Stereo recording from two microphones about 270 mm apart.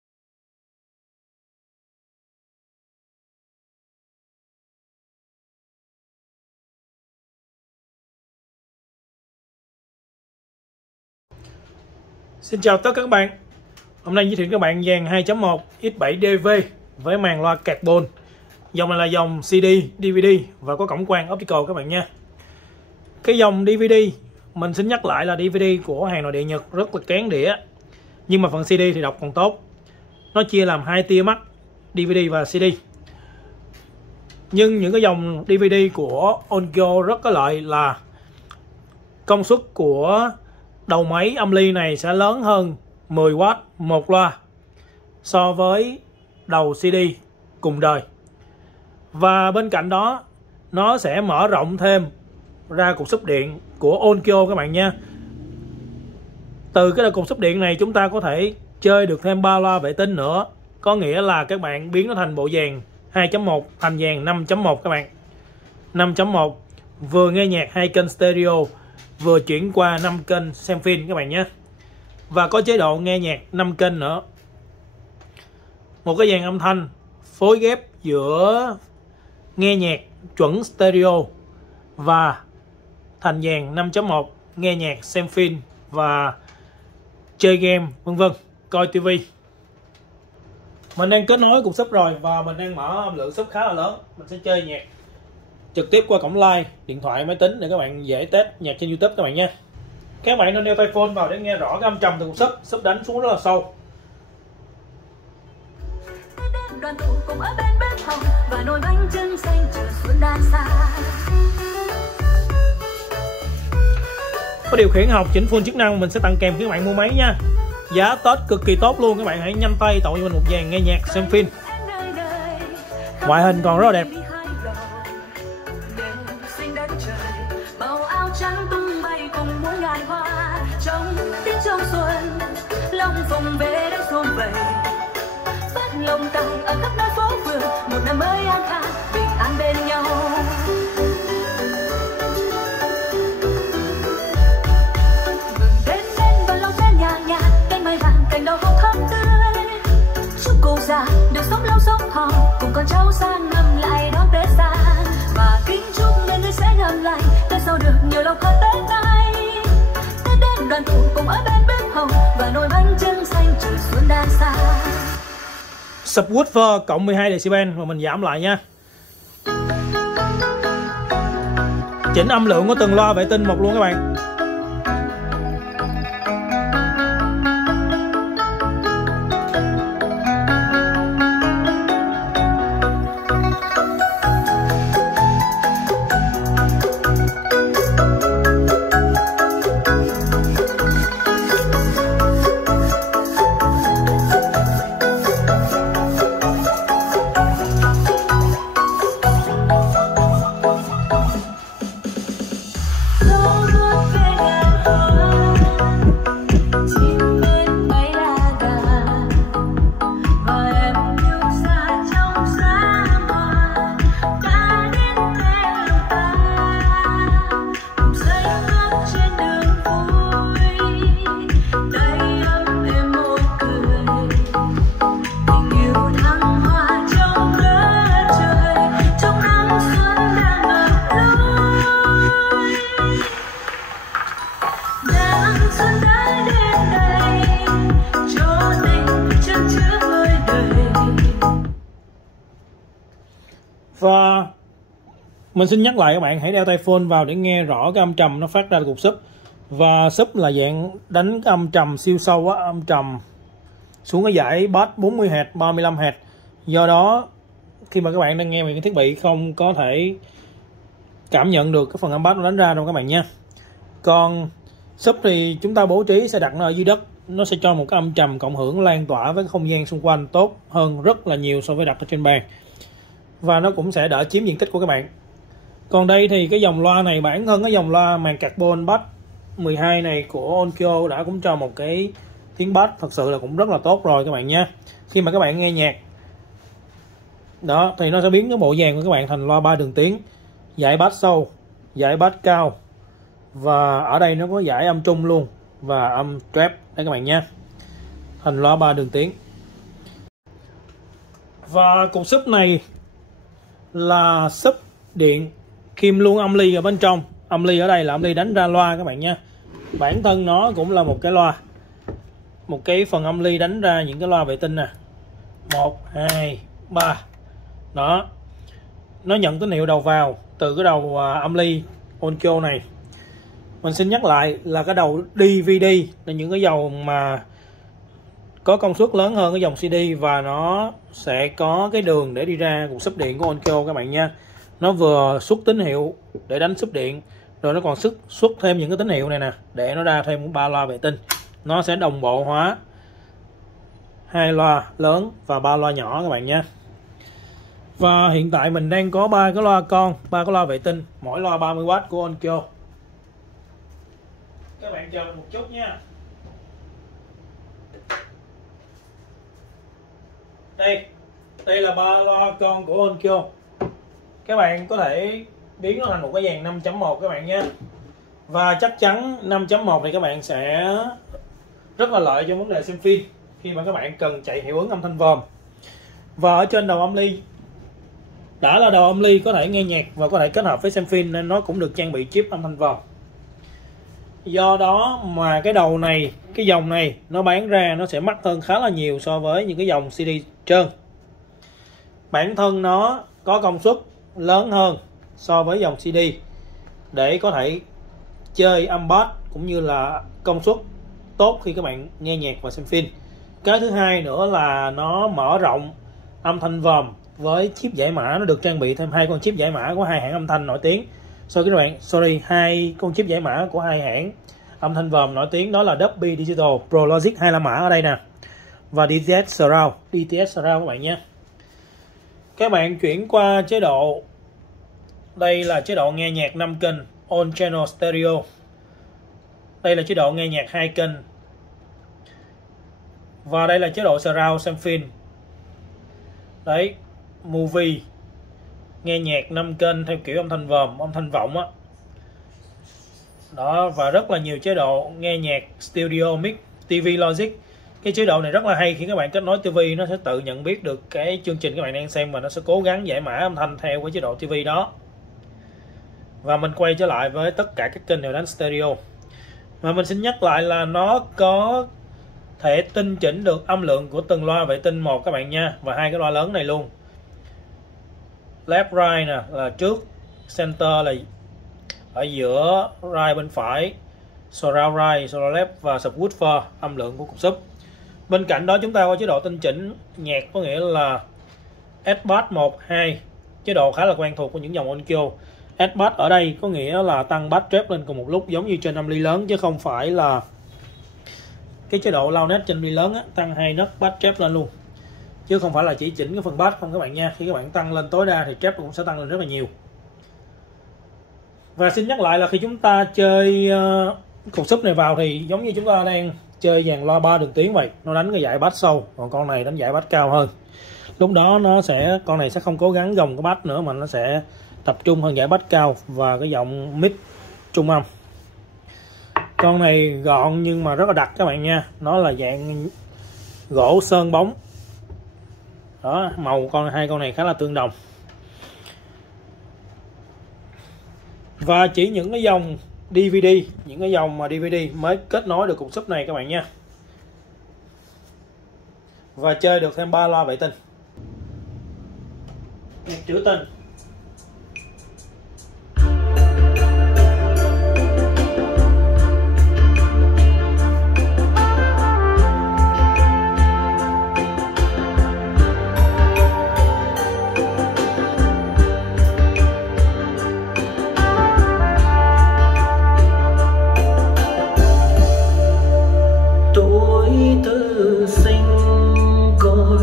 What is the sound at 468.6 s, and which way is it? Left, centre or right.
A man's voice, centre.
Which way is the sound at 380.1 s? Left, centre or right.
Centre.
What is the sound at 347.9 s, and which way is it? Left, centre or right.
Speech, right.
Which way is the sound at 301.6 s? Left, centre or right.
Centre.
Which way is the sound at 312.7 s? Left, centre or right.
Centre.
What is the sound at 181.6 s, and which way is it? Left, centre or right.
Music, centre.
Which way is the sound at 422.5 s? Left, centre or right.
Centre.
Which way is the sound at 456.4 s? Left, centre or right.
Centre.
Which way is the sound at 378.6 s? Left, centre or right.
Right.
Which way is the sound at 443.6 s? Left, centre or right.
Centre.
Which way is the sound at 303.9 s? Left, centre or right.
Centre.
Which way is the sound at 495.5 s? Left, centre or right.
Centre.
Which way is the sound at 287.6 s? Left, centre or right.
Centre.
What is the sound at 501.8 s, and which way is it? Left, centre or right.
Speech, centre.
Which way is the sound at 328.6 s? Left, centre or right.
Centre.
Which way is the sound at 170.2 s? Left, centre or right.
Centre.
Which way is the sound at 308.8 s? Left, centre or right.
Centre.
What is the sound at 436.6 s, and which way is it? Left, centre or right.
Speech, centre.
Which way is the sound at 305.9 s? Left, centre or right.
Centre.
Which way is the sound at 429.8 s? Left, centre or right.
Centre.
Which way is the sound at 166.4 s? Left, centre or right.
Centre.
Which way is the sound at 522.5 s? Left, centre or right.
Centre.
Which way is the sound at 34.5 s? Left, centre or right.
Centre.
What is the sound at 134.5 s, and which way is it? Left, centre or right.
Music, centre.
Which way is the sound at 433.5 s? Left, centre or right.
Centre.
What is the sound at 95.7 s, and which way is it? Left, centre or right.
A man's voice, right.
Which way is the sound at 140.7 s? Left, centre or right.
Centre.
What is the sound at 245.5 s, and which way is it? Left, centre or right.
Speech, centre.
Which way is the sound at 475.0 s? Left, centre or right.
Centre.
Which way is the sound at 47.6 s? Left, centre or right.
Centre.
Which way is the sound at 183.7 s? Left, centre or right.
Centre.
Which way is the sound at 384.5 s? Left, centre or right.
Centre.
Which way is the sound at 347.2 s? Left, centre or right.
Centre.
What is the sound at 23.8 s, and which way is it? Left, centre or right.
A man's voice, centre.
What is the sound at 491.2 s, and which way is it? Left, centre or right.
Speech, centre.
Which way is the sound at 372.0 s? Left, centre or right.
Centre.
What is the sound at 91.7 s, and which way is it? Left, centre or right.
Speech, centre.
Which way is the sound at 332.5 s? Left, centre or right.
Centre.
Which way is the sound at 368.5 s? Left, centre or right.
Centre.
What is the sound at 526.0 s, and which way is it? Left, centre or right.
A man's voice, centre.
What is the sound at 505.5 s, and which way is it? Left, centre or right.
Speech, centre.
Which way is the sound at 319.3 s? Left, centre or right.
Centre.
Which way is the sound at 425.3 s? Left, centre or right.
Centre.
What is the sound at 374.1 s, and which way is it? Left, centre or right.
Speech, centre.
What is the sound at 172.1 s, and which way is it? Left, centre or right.
A man's voice, centre.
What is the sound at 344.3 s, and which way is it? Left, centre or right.
Speech, centre.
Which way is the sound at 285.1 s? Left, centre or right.
Centre.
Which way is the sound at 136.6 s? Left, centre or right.
Centre.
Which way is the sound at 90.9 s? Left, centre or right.
Centre.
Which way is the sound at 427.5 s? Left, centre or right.
Centre.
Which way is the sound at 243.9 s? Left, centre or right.
Centre.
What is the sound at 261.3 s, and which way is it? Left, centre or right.
Speech, right.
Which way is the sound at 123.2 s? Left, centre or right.
Centre.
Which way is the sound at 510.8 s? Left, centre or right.
Right.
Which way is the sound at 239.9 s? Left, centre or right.
Centre.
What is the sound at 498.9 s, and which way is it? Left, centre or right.
Speech, centre.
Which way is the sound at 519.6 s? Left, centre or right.
Centre.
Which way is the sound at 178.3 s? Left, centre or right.
Centre.